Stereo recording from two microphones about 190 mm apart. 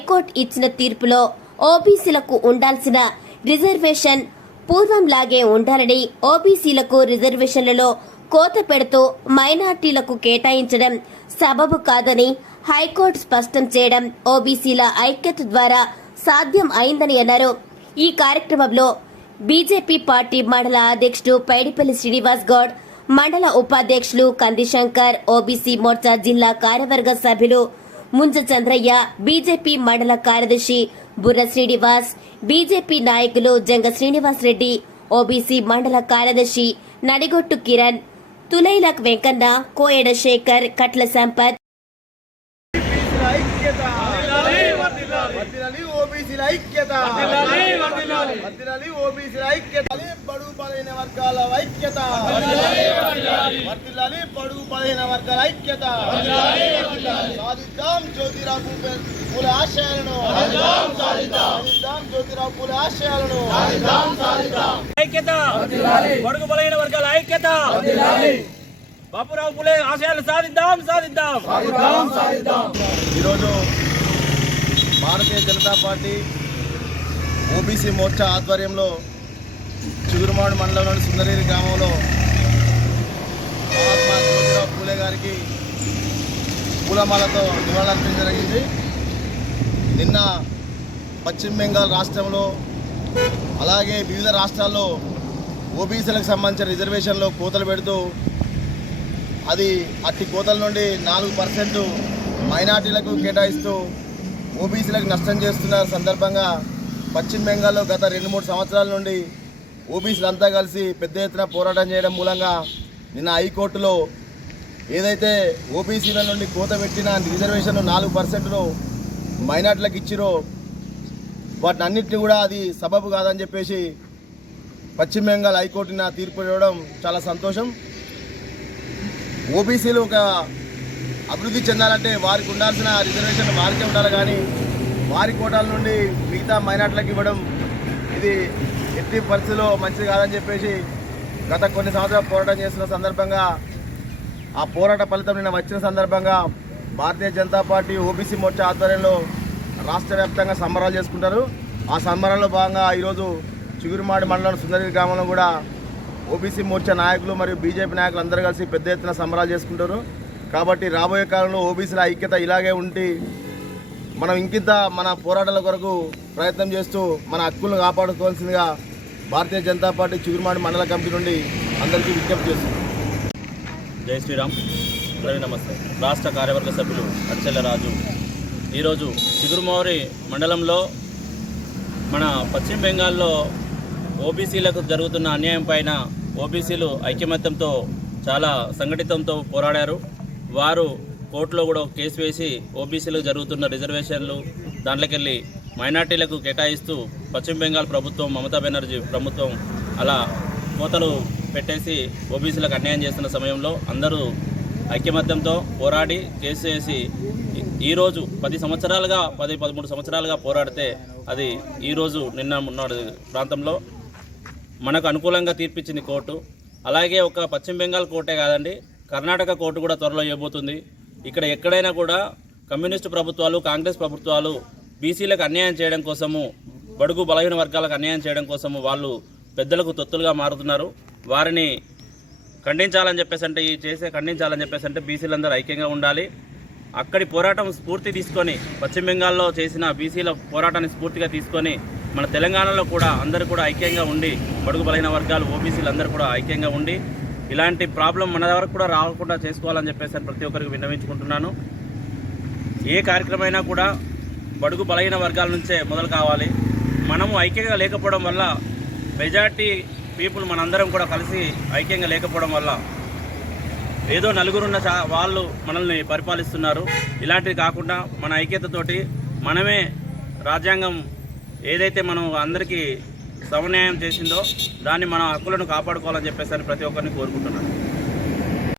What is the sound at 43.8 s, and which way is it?
Vehicle, 10° right (ahead or behind).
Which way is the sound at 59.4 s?
15° right (ahead or behind).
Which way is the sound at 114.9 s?
30° right (ahead or behind).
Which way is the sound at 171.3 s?
55° right (ahead or behind).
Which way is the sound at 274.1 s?
70° left (ahead or behind).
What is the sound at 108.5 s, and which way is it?
Speech, centre (ahead or behind).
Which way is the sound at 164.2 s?
5° right (ahead or behind).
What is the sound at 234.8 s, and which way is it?
Speech, 20° right (ahead or behind).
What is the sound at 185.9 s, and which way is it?
Vehicle, 5° left (ahead or behind).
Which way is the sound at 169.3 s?
5° right (ahead or behind).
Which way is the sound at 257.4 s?
5° left (ahead or behind).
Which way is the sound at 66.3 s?
10° left (ahead or behind).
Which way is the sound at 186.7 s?
Centre (ahead or behind).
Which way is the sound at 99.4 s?
15° right (ahead or behind).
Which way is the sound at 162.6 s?
Centre (ahead or behind).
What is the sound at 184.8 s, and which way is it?
Speech, centre (ahead or behind).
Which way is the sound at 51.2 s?
5° right (ahead or behind).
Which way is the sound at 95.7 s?
15° right (ahead or behind).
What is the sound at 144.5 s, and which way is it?
Speech, centre (ahead or behind).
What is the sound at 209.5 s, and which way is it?
A man's voice, 5° left (ahead or behind).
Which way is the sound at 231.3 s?
5° left (ahead or behind).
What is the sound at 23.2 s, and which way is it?
A woman's voice, 25° left (ahead or behind).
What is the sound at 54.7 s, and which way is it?
Speech, 15° right (ahead or behind).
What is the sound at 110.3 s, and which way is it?
Speech, 5° right (ahead or behind).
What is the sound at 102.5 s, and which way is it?
Speech, 5° right (ahead or behind).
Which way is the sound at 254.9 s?
5° left (ahead or behind).